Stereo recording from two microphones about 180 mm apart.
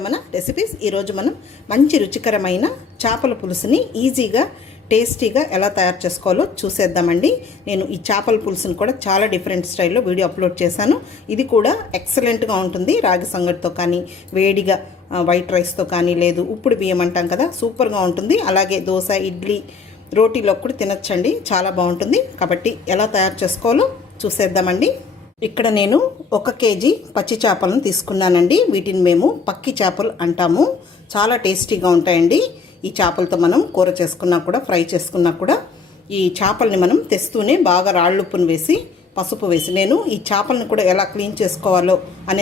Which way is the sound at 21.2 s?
35° left (ahead or behind).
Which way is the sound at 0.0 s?
35° left (ahead or behind).